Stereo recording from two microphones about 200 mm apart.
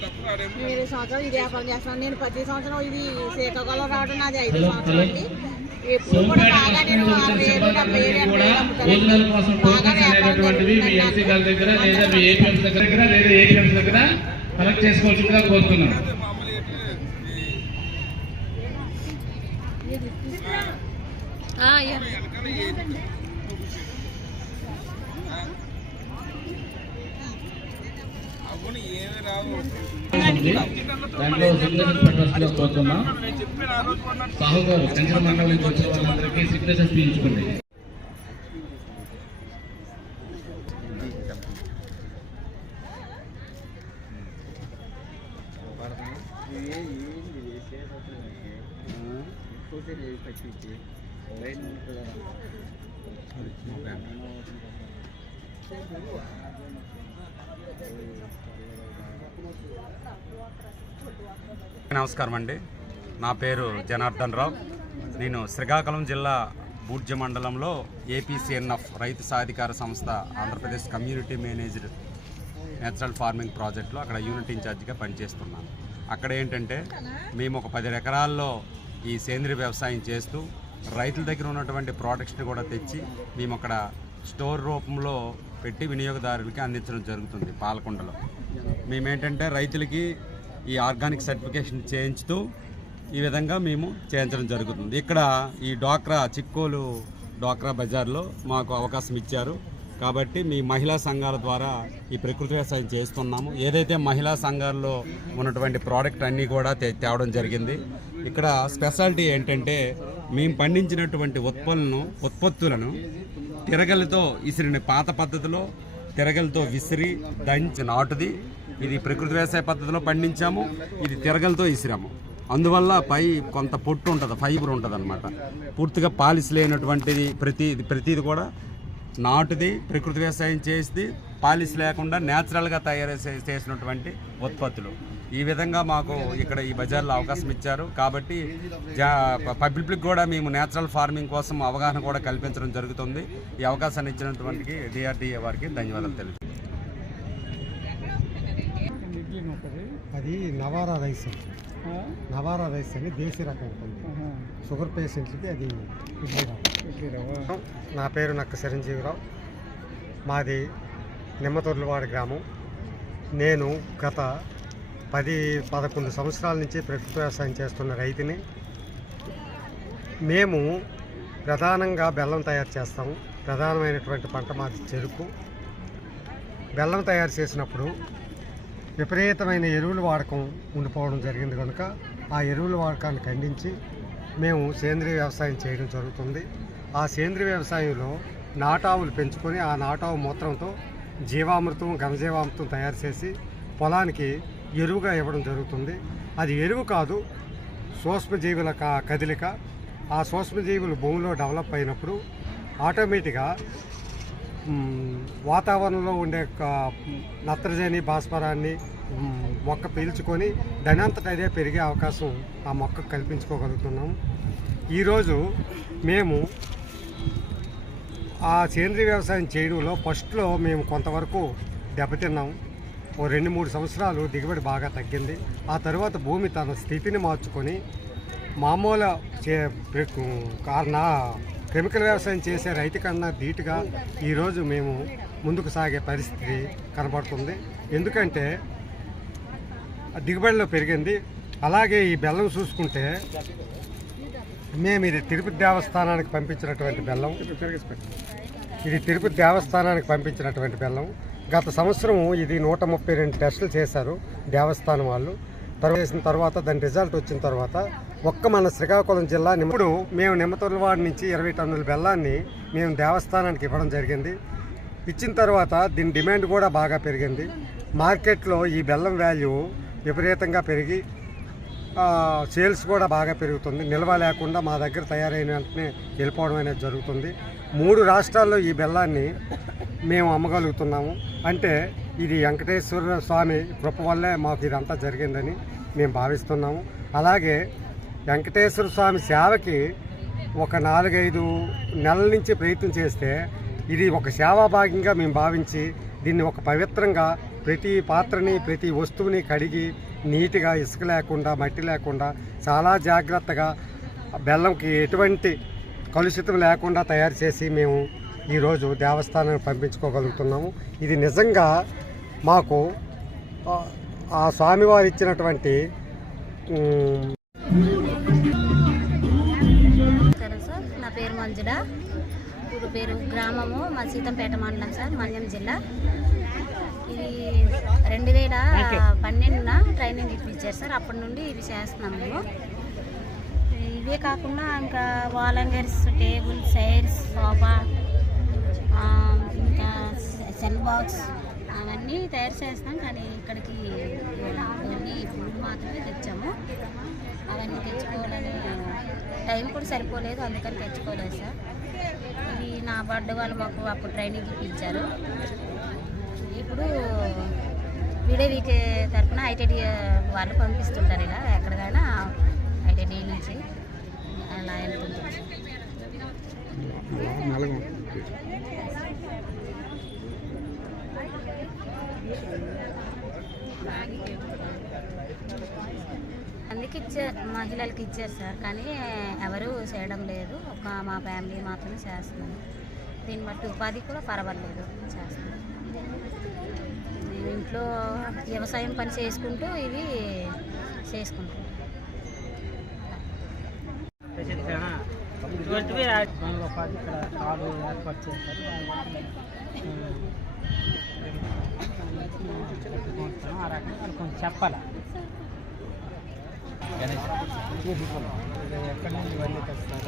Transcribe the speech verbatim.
మీరు సంవత్సరాలు ఇది వ్యాపారం చేస్తాను. నేను ప్రతి సంవత్సరం ఇది శ్రీకాకుళం రావడం నాది ఐదు సంవత్సరాలు అండి. ఎప్పుడు కూడా బాగా నేను అరవై ఏళ్ళు డెబ్బై ఏళ్ళు ఎనభై ఏళ్ళు అమ్ముతాను. బాగా వ్యాపారం కలెక్ట్ చేసుకోవచ్చుగా కోరుతున్నాను. దాంట్లో సిగ్నేచర్ పెట్టవలసిందిగా కోరుతున్నాం. సాహు గారు చంద్ర మండలం నుంచి వచ్చిన వాళ్ళందరికీ సిగ్నేచర్ తీయించుకోండి. నమస్కారం అండి. నా పేరు జనార్దన్ రావు. నేను శ్రీకాకుళం జిల్లా బూర్జ మండలంలో ఏపీసీఎన్ఎఫ్ రైతు సాధికార సంస్థ Andhra Pradesh community managed natural farming ప్రాజెక్టులో అక్కడ యూనిట్ ఇన్ఛార్జిగా పనిచేస్తున్నాను. అక్కడ ఏంటంటే మేము ఒక పది ఎకరాల్లో ఈ సేంద్రీయ వ్యవసాయం చేస్తూ రైతుల దగ్గర ఉన్నటువంటి ప్రోడక్ట్స్ని కూడా తెచ్చి మేము అక్కడ స్టోర్ రూపంలో పెట్టి వినియోగదారులకి అందించడం జరుగుతుంది. పాలకొండలో మేమేంటంటే రైతులకి ఈ ఆర్గానిక్ సర్టిఫికేషన్ చేయించుతూ ఈ విధంగా మేము చేయించడం జరుగుతుంది. ఇక్కడ ఈ డ్వాక్రా చిక్కోలు డ్వాక్రా బజార్లో మాకు అవకాశం ఇచ్చారు కాబట్టి మీ మహిళా సంఘాల ద్వారా ఈ ప్రకృతి వ్యవసాయం చేస్తున్నాము. ఏదైతే మహిళా సంఘాల్లో ఉన్నటువంటి ప్రోడక్ట్ అన్నీ కూడా తేవడం జరిగింది. ఇక్కడ స్పెషాలిటీ ఏంటంటే మేము పండించినటువంటి ఉత్పత్తులను ఉత్పత్తులను తిరగలితో విసిరిన పాత పద్ధతిలో తిరగలితో విసిరి దంచి నాటుది. ఇది ప్రకృతి వ్యవసాయ పద్ధతిలో పండించాము, ఇది తిరగలితో విసిరాము. అందువల్ల పై కొంత పొట్టు ఉంటుంది, ఫైబర్ ఉంటుంది అనమాట. పూర్తిగా పాలిస్ లేనటువంటిది ప్రతి ప్రతిది కూడా నాటుది, ప్రకృతి వ్యవసాయం చేసి పాలిస్ లేకుండా న్యాచురల్గా తయారు చేసినటువంటి ఉత్పత్తులు. ఈ విధంగా మాకు ఇక్కడ ఈ బజార్లో అవకాశం ఇచ్చారు కాబట్టి జా పబ్లిక్ కూడా మేము నేచురల్ ఫార్మింగ్ కోసం అవగాహన కూడా కల్పించడం జరుగుతుంది. ఈ అవకాశాన్ని ఇచ్చినటువంటి డిఆర్డీఏ వారికి ధన్యవాదాలు తెలుసు. అది నవారా రైస్ నవారా రైస్ అని దేశీ రకం ఉంటుంది. షుగర్ పేషెంట్లకి అది ఇడ్లీ రవ్వ. నా పేరు నక్క చిరంజీవిరావు. మాది నిమ్మతొర్లవాడ గ్రామం. నేను గత పది పదకొండు సంవత్సరాల నుంచి ప్రకృతి వ్యవసాయం చేస్తున్న రైతుని. మేము ప్రధానంగా బెల్లం తయారు చేస్తాము. ప్రధానమైనటువంటి పంట మాది చెరుకు. బెల్లం తయారు చేసినప్పుడు విపరీతమైన ఎరువుల వాడకం ఉండిపోవడం జరిగింది కనుక ఆ ఎరువుల వాడకాన్ని ఖండించి మేము సేంద్రీయ వ్యవసాయం చేయడం జరుగుతుంది. ఆ సేంద్రీయ వ్యవసాయంలో నాటావులు పెంచుకొని ఆ నాటావు మూత్రంతో జీవామృతం ఘనజీవామృతం తయారు చేసి పొలానికి ఎరువుగా ఇవ్వడం జరుగుతుంది. అది ఎరువు కాదు, సూక్ష్మజీవుల కదలిక. ఆ సూక్ష్మజీవులు భూమిలో డెవలప్ అయినప్పుడు ఆటోమేటిక్గా వాతావరణంలో ఉండే నత్రజని భాస్వరాన్ని మొక్క పీల్చుకొని దానంతట అదే పెరిగే అవకాశం ఆ మొక్కకు కల్పించుకోగలుగుతున్నాము. ఈరోజు మేము ఆ సేంద్రీయ వ్యవసాయం చేయడంలో ఫస్ట్లో మేము కొంతవరకు దెబ్బతిన్నాము. ఓ రెండు మూడు సంవత్సరాలు దిగుబడి బాగా తగ్గింది. ఆ తర్వాత భూమి తన స్థితిని మార్చుకొని మామూలు చే కారణ కెమికల్ వ్యవసాయం చేసే రైతు కన్నా ధీటుగా ఈరోజు మేము ముందుకు సాగే పరిస్థితి కనబడుతుంది. ఎందుకంటే దిగుబడిలో పెరిగింది. అలాగే ఈ బెల్లం చూసుకుంటే మేము ఇది తిరుపతి దేవస్థానానికి పంపించినటువంటి బెల్లం ఇది తిరుపతి దేవస్థానానికి పంపించినటువంటి బెల్లం గత సంవత్సరం ఇది నూట ముప్పై రెండు టెస్టులు చేశారు దేవస్థానం వాళ్ళు. తర్వాత చేసిన తర్వాత దాని రిజల్ట్ వచ్చిన తర్వాత ఒక్క మన శ్రీకాకుళం జిల్లా ఇప్పుడు మేము నిమ్మతొలవాడి నుంచి ఇరవై టన్నుల బెల్లాన్ని మేము దేవస్థానానికి ఇవ్వడం జరిగింది. ఇచ్చిన తర్వాత దీని డిమాండ్ కూడా బాగా పెరిగింది. మార్కెట్లో ఈ బెల్లం వాల్యూ విపరీతంగా పెరిగి సేల్స్ కూడా బాగా పెరుగుతుంది. నిల్వ లేకుండా మా దగ్గర తయారైన వెంటనే వెళ్ళిపోవడం అనేది జరుగుతుంది. మూడు రాష్ట్రాల్లో ఈ బెల్లాన్ని మేము అమ్మగలుగుతున్నాము. అంటే ఇది వెంకటేశ్వర స్వామి కృప వల్లే మాకు ఇదంతా జరిగిందని మేము భావిస్తున్నాము. అలాగే వెంకటేశ్వర స్వామి సేవకి ఒక నాలుగైదు నెలల నుంచి ప్రయత్నం చేస్తే ఇది ఒక సేవా భాగంగా మేము భావించి దీన్ని ఒక పవిత్రంగా ప్రతి పాత్రని ప్రతి వస్తువుని కడిగి నీట్గా ఇసుక లేకుండా మట్టి లేకుండా చాలా జాగ్రత్తగా బెల్లంకి ఎటువంటి కలుషితం లేకుండా తయారు చేసి మేము ఈరోజు దేవస్థానానికి పంపించుకోగలుగుతున్నాము. ఇది నిజంగా మాకు ఆ స్వామివారు ఇచ్చినటువంటి సార్. నా పేరు మంజుడ, ఊరు పేరు గ్రామము మా సీతంపేట మండలం సార్, మన్యం జిల్లా. ఇది రెండు వేల పన్నెండున ట్రైనింగ్ ఇప్పించారు సార్. అప్పటి నుండి ఇవి చేస్తున్నాము మేము. ఇవే కాకుండా ఇంకా వాలంటీర్స్, టేబుల్, చైర్స్, సోఫా, ఇంకా సెల్ బాక్స్ అవన్నీ తయారు చేస్తాం. కానీ ఇక్కడికి అవన్నీ ఫుడ్ మాత్రమే తెచ్చాము. అవన్నీ తెచ్చుకోవాలని టైం కూడా సరిపోలేదు, అందుకని తెచ్చుకోలేదు సార్. ఇది నా బర్త్డే వాళ్ళు మాకు అప్పుడు ట్రైనింగ్ ఇప్పించారు. ఇప్పుడు వీడియోవీకే తరఫున ఐటీడీ వాళ్ళు పంపిస్తుంటారు ఇలా ఎక్కడికైనా ఐటీడీ నుంచి అలా వెళ్తుంటారు. అందుకే ఇచ్చారు, మహిళలకి ఇచ్చారు సార్. కానీ ఎవరు చేయడం లేదు, ఒక మా ఫ్యామిలీ మాత్రమే చేస్తున్నాం. దీన్ని బట్టి ఉపాధి కూడా పర్వాలేదు చేస్తున్నాం. మేము ఇంట్లో వ్యవసాయం పని చేసుకుంటూ ఇవి చేసుకుంటాం. ఇటువంటివి ఇక్కడ కాలు ఏర్పాటు చేస్తారు. ఆ రకంగా కొంచెం చెప్పాలి. ఎక్కడి నుంచి ఇవన్నీ తెస్తారు?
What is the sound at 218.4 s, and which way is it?
Speech, 5° left (ahead or behind).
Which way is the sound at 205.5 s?
5° left (ahead or behind).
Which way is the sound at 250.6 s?
5° left (ahead or behind).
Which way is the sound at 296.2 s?
10° left (ahead or behind).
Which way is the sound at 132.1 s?
15° left (ahead or behind).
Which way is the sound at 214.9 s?
5° left (ahead or behind).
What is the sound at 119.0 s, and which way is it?
Speech, 15° left (ahead or behind).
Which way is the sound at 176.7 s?
Centre (ahead or behind).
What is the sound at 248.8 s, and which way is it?
A man's voice, centre (ahead or behind).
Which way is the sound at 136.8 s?
15° left (ahead or behind).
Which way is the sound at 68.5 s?
5° left (ahead or behind).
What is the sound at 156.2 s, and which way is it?
Speech, 55° left (ahead or behind).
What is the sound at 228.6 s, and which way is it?
A man's voice, 5° left (ahead or behind).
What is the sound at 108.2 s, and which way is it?
Speech, 20° left (ahead or behind).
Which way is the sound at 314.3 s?
10° left (ahead or behind).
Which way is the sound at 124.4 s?
15° left (ahead or behind).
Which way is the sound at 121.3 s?
15° left (ahead or behind).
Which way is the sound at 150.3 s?
40° right (ahead or behind).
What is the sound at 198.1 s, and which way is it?
Speech, 5° left (ahead or behind).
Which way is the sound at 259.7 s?
Centre (ahead or behind).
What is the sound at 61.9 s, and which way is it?
A man's voice, centre (ahead or behind).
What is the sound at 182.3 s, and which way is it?
Speech, 10° left (ahead or behind).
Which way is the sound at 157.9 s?
Centre (ahead or behind).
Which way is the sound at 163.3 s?
5° left (ahead or behind).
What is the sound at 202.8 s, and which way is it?
Speech, 5° left (ahead or behind).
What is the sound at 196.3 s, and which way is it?
Speech, centre (ahead or behind).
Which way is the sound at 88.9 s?
5° left (ahead or behind).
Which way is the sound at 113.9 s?
60° left (ahead or behind).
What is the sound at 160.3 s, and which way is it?
A man's voice, centre (ahead or behind).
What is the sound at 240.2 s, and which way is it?
A man's voice, 5° left (ahead or behind).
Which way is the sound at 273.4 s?
5° left (ahead or behind).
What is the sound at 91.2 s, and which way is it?
A man's voice, 5° left (ahead or behind).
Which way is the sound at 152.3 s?
30° right (ahead or behind).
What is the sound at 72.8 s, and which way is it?
Speech, 5° left (ahead or behind).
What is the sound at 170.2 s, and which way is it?
A man's voice, 5° left (ahead or behind).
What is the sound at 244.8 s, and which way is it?
A man's voice, centre (ahead or behind).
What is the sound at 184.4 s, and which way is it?
Speech, 10° left (ahead or behind).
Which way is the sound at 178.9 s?
5° left (ahead or behind).